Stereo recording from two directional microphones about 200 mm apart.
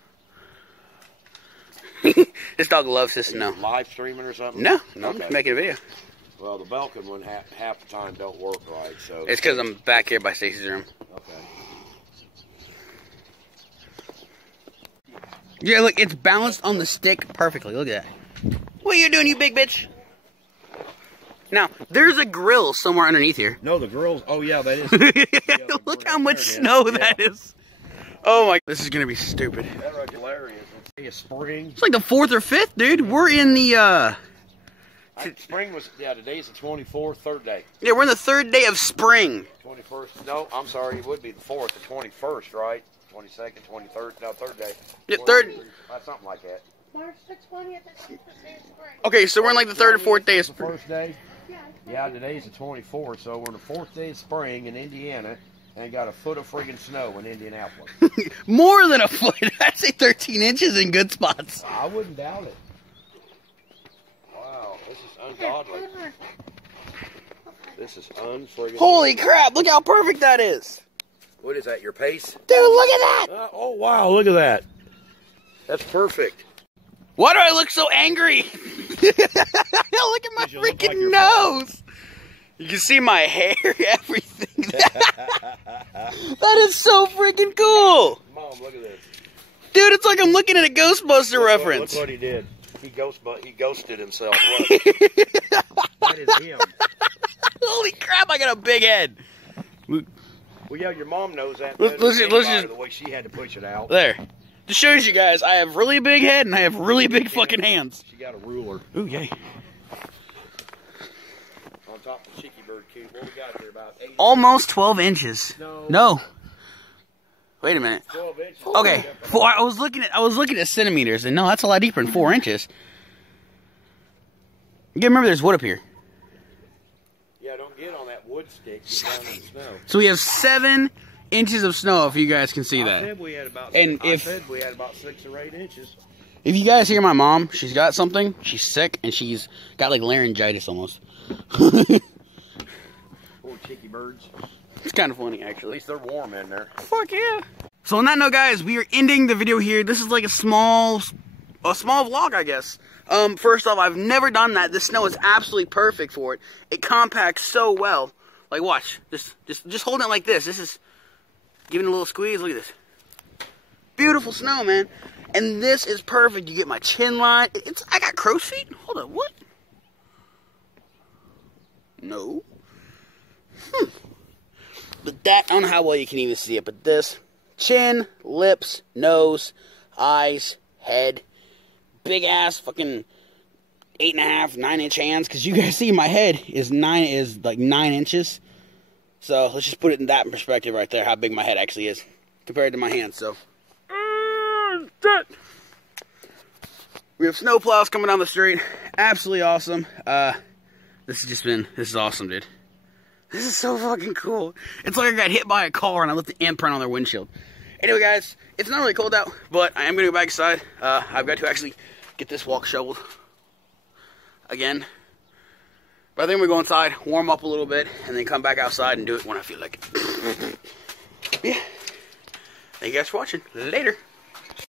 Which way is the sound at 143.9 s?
25° left (ahead or behind).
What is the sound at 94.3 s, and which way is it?
Speech, 10° right (ahead or behind).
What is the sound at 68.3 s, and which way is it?
Speech, 30° left (ahead or behind).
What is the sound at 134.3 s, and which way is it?
Speech, 20° left (ahead or behind).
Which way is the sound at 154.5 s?
15° right (ahead or behind).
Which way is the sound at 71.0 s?
60° left (ahead or behind).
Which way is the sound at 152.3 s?
15° right (ahead or behind).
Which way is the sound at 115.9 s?
20° right (ahead or behind).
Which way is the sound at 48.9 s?
10° right (ahead or behind).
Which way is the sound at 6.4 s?
30° right (ahead or behind).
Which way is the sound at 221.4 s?
15° right (ahead or behind).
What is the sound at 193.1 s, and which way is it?
Speech, 15° right (ahead or behind).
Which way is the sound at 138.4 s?
10° right (ahead or behind).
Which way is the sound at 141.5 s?
30° right (ahead or behind).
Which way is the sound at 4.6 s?
15° right (ahead or behind).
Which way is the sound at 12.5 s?
25° right (ahead or behind).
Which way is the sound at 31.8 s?
5° left (ahead or behind).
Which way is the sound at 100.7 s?
50° right (ahead or behind).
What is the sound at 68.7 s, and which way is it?
Speech, 20° right (ahead or behind).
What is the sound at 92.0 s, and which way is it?
Speech, 50° right (ahead or behind).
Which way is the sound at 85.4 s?
50° right (ahead or behind).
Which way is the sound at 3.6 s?
45° right (ahead or behind).